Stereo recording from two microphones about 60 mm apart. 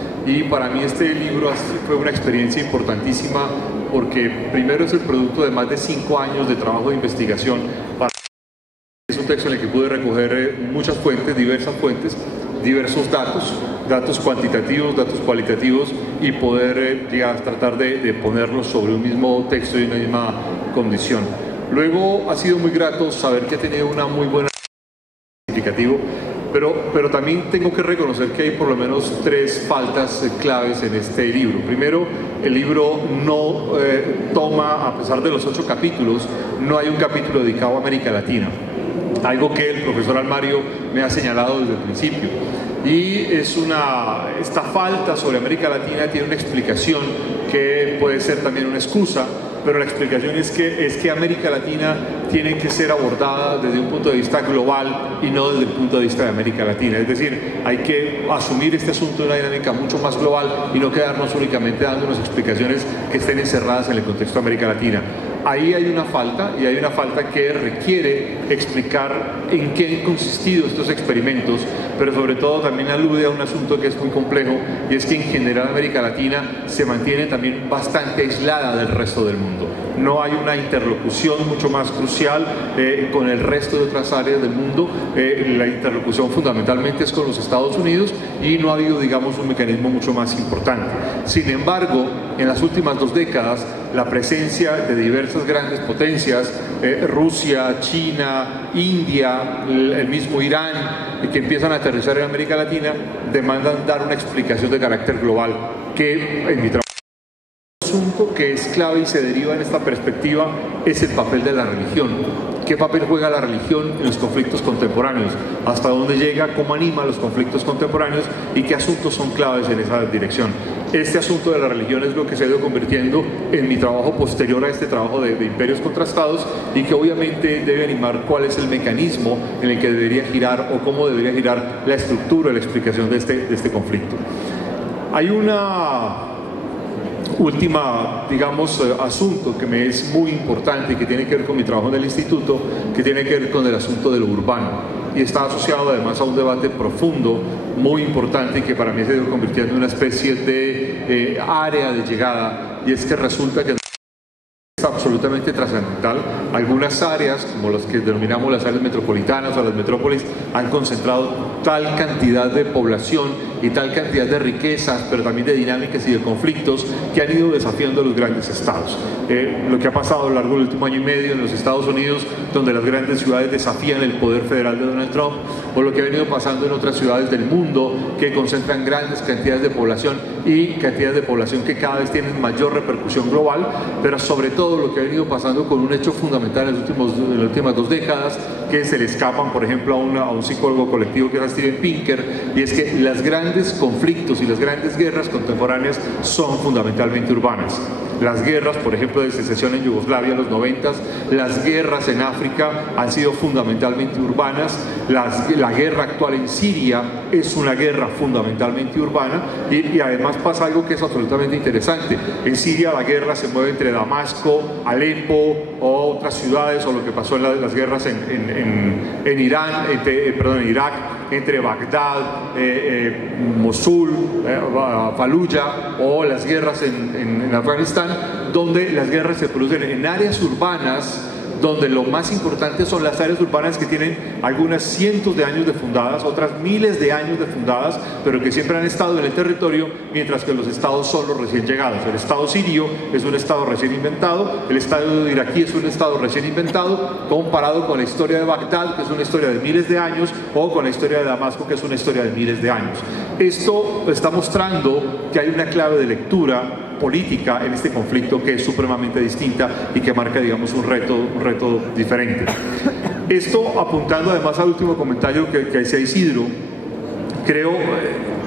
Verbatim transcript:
Y para mí este libro fue una experiencia importantísima porque primero es el producto de más de cinco años de trabajo de investigación. Es un texto en el que pude recoger muchas fuentes, diversas fuentes, diversos datos, datos cuantitativos, datos cualitativos y poder llegar a tratar de, de ponerlos sobre un mismo texto y una misma condición. Luego ha sido muy grato saber que ha tenido una muy buena significativo, pero, pero también tengo que reconocer que hay por lo menos tres faltas claves en este libro. Primero, el libro no eh, toma, a pesar de los ocho capítulos, no hay un capítulo dedicado a América Latina. Algo que el profesor Almario me ha señalado desde el principio. Y es una, esta falta sobre América Latina tiene una explicación que puede ser también una excusa, pero la explicación es que, es que América Latina tiene que ser abordada desde un punto de vista global y no desde el punto de vista de América Latina. Es decir, hay que asumir este asunto de una dinámica mucho más global y no quedarnos únicamente dándonos explicaciones que estén encerradas en el contexto de América Latina. Ahí hay una falta, y hay una falta que requiere explicar en qué han consistido estos experimentos, pero sobre todo también alude a un asunto que es muy complejo, y es que en general América Latina se mantiene también bastante aislada del resto del mundo. No hay una interlocución mucho más crucial eh, con el resto de otras áreas del mundo. Eh, la interlocución fundamentalmente es con los Estados Unidos y no ha habido, digamos, un mecanismo mucho más importante. Sin embargo, en las últimas dos décadas, la presencia de diversas grandes potencias, eh, Rusia, China, India, el, el mismo Irán, que empiezan a aterrizar en América Latina, demandan dar una explicación de carácter global, que en mi trabajo asunto que es clave y se deriva en esta perspectiva es el papel de la religión. ¿Qué papel juega la religión en los conflictos contemporáneos? ¿Hasta dónde llega? ¿Cómo anima los conflictos contemporáneos? ¿Y qué asuntos son claves en esa dirección? Este asunto de la religión es lo que se ha ido convirtiendo en mi trabajo posterior a este trabajo de, de imperios contrastados, y que obviamente debe animar cuál es el mecanismo en el que debería girar o cómo debería girar la estructura y la explicación de este, de este conflicto. Hay una última, digamos, asunto que me es muy importante y que tiene que ver con mi trabajo en el instituto, que tiene que ver con el asunto de lo urbano, y está asociado además a un debate profundo, muy importante, y que para mí se ha ido convirtiendo en una especie de eh, área de llegada, y es que resulta que es absolutamente trascendental. Algunas áreas, como las que denominamos las áreas metropolitanas o las metrópolis, han concentrado tal cantidad de población y tal cantidad de riquezas, pero también de dinámicas y de conflictos, que han ido desafiando a los grandes estados. Eh, lo que ha pasado a lo largo del último año y medio en los Estados Unidos, donde las grandes ciudades desafían el poder federal de Donald Trump, o lo que ha venido pasando en otras ciudades del mundo, que concentran grandes cantidades de población y cantidades de población que cada vez tienen mayor repercusión global, pero sobre todo lo que ha venido pasando con un hecho fundamental en, los últimos, en las últimas dos décadas, que se le escapan, por ejemplo, a, una, a un psicólogo colectivo que es Steven Pinker, y es que las grandes conflictos y las grandes guerras contemporáneas son fundamentalmente urbanas. Las guerras, por ejemplo, de secesión en Yugoslavia en los noventas, las guerras en África han sido fundamentalmente urbanas, las, la guerra actual en Siria es una guerra fundamentalmente urbana, y, y además pasa algo que es absolutamente interesante. En Siria la guerra se mueve entre Damasco, Alepo o otras ciudades, o lo que pasó en la, las guerras en, en, en, en Irán, entre, eh, perdón, en Irak, entre Bagdad, eh, eh, Mosul, eh, Fallujah, o las guerras en, en, en Afganistán, donde las guerras se producen en áreas urbanas, donde lo más importante son las áreas urbanas que tienen algunas cientos de años de fundadas, otras miles de años de fundadas, pero que siempre han estado en el territorio, mientras que los estados son los recién llegados. El estado sirio es un estado recién inventado, el estado iraquí es un estado recién inventado, comparado con la historia de Bagdad, que es una historia de miles de años, o con la historia de Damasco, que es una historia de miles de años. Esto está mostrando que hay una clave de lectura política en este conflicto que es supremamente distinta y que marca, digamos, un reto, un reto diferente. Esto apuntando además al último comentario que, que decía Isidro, creo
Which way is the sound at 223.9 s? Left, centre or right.
Right.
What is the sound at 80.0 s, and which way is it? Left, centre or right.
A man's voice, right.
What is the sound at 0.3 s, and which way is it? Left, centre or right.
A man's voice, right.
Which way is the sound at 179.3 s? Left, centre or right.
Right.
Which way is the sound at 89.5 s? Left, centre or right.
Right.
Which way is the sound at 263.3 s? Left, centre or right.
Right.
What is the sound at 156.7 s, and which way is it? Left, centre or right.
A man's voice, right.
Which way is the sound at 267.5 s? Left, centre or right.
Right.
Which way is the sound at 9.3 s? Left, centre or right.
Right.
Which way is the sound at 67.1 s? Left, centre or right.
Right.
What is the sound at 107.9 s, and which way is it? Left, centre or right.
A man's voice, right.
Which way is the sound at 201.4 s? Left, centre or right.
Right.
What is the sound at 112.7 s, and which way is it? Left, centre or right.
A man's voice, right.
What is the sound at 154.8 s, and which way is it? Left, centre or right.
A man's voice, right.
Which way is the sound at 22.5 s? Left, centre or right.
Right.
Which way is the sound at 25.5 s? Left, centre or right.
Right.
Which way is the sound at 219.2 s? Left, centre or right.
Right.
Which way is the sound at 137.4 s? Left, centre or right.
Right.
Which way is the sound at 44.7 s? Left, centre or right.
Right.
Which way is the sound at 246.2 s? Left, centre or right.
Right.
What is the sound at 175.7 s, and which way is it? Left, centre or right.
A man's voice, right.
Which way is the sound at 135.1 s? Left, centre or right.
Right.